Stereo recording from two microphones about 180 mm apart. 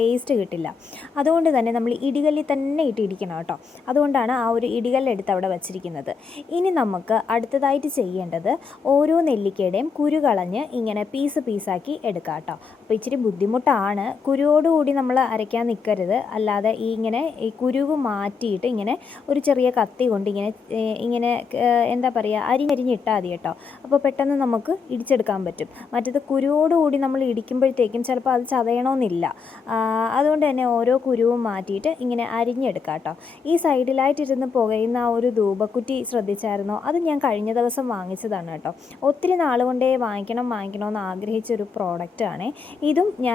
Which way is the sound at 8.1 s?
5° left (ahead or behind).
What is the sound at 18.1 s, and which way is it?
A woman's voice, 5° left (ahead or behind).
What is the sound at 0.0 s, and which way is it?
A woman's voice, 5° left (ahead or behind).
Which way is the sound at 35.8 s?
5° left (ahead or behind).